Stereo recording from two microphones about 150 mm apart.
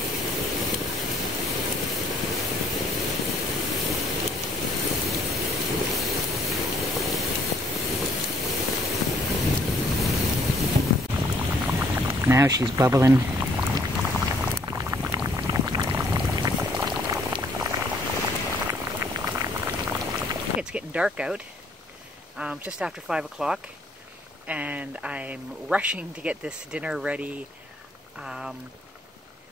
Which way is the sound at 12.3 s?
20° right (ahead or behind).